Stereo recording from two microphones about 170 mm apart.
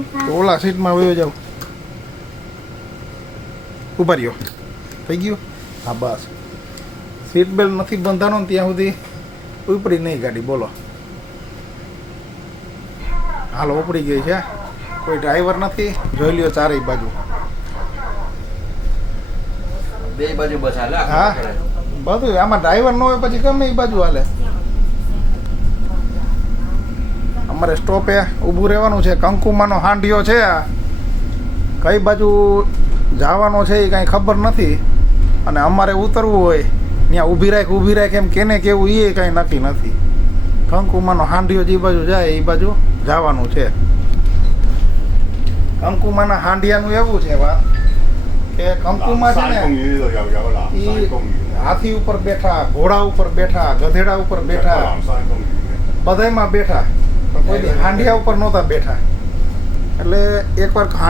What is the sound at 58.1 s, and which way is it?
Speech, 10° right (ahead or behind).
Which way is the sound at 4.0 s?
5° right (ahead or behind).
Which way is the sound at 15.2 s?
10° left (ahead or behind).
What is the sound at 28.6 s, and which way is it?
A man's voice, 10° right (ahead or behind).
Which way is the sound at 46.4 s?
10° right (ahead or behind).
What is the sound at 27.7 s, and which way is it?
Speech, 20° right (ahead or behind).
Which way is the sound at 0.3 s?
Centre (ahead or behind).